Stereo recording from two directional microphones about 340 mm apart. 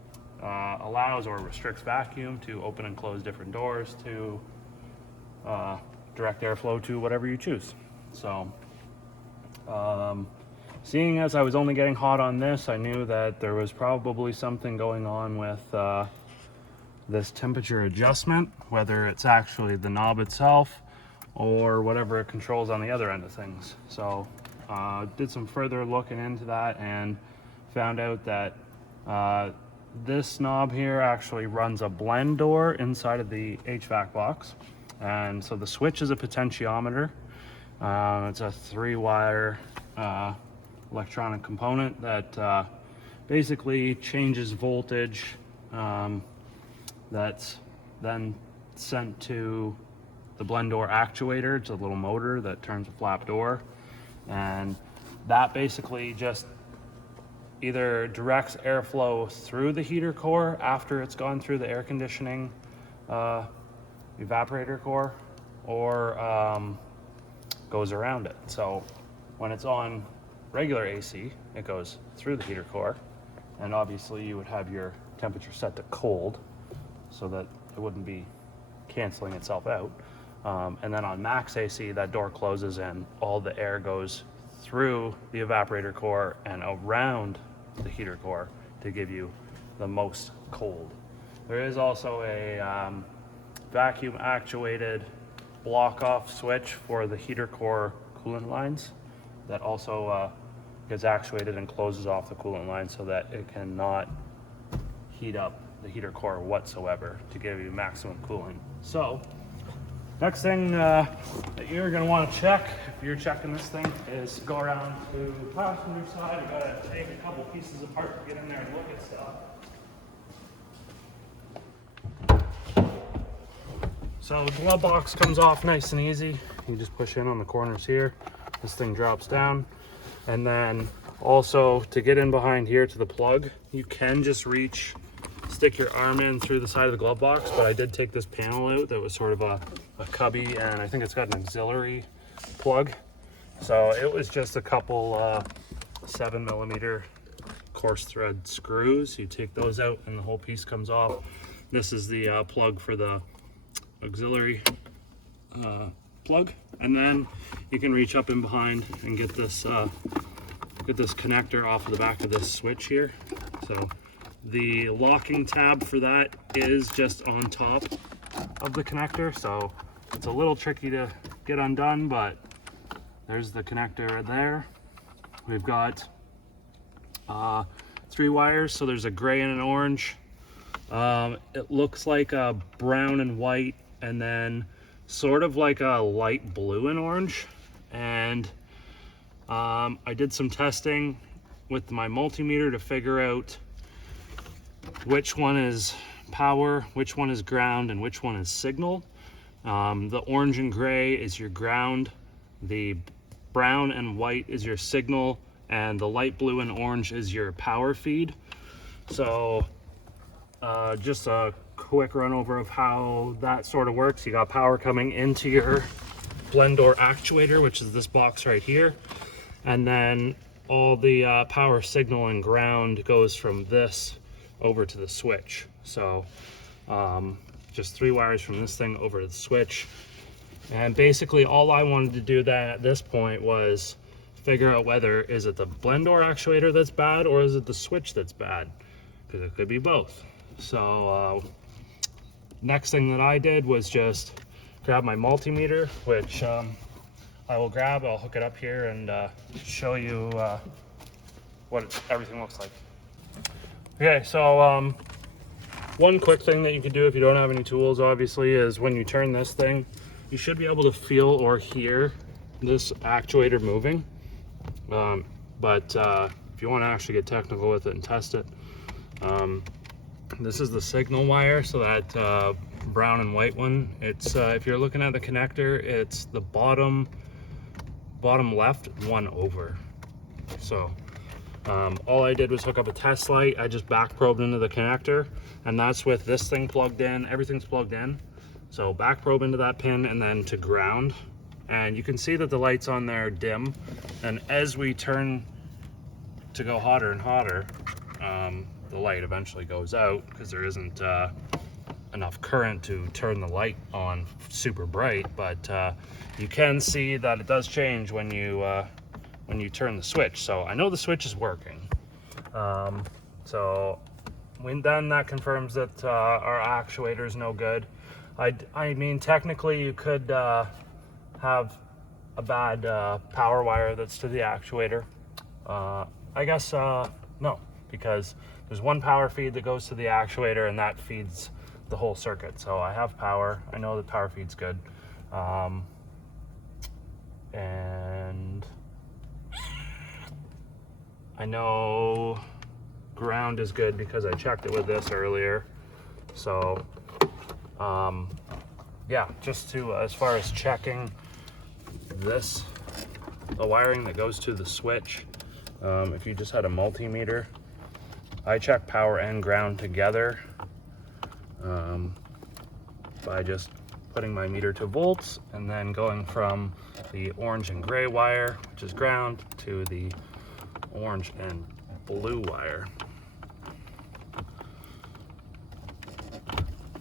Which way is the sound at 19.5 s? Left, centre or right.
Centre.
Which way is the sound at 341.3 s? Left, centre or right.
Centre.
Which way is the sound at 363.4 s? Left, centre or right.
Centre.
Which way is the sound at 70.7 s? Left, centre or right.
Centre.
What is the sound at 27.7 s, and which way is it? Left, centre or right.
Speech, centre.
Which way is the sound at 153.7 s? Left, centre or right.
Left.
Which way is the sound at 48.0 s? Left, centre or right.
Centre.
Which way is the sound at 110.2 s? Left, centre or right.
Centre.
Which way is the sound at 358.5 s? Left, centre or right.
Centre.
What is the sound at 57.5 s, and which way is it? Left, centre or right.
Speech, centre.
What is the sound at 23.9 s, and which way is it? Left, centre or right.
Speech, centre.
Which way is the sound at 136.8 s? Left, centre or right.
Centre.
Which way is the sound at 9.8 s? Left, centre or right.
Centre.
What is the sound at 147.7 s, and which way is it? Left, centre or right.
Speech, left.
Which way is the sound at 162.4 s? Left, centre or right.
Left.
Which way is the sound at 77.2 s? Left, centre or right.
Centre.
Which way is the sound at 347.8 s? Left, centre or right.
Centre.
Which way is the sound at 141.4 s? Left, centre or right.
Centre.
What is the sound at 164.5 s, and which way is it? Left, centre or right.
Speech, left.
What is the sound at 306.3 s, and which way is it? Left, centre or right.
Speech, centre.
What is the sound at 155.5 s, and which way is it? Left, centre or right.
Speech, left.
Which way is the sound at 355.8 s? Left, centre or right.
Centre.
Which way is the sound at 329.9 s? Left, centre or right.
Centre.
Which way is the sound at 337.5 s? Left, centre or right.
Centre.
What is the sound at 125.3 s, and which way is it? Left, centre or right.
Speech, centre.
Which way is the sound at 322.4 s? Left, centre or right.
Centre.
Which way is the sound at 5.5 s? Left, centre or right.
Centre.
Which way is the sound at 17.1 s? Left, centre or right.
Centre.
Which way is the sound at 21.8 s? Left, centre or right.
Centre.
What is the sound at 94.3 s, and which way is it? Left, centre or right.
Speech, centre.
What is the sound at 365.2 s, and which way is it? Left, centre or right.
Speech, centre.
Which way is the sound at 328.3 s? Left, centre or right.
Centre.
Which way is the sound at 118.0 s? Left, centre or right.
Right.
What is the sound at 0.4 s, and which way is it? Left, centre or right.
Speech, centre.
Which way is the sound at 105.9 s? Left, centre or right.
Centre.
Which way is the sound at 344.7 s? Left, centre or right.
Centre.